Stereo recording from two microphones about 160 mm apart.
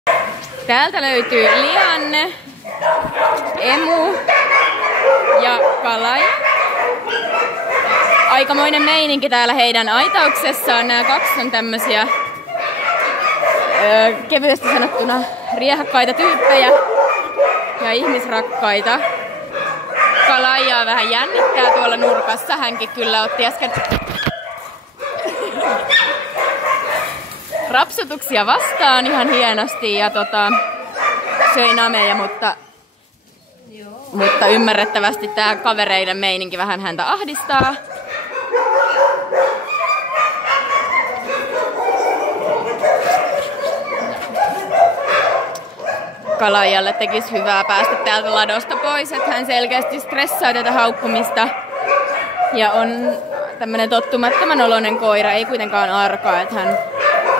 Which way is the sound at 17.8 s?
5° right (ahead or behind).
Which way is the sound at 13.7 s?
5° left (ahead or behind).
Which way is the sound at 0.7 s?
Centre (ahead or behind).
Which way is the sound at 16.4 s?
10° right (ahead or behind).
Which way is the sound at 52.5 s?
Centre (ahead or behind).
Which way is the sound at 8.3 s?
Centre (ahead or behind).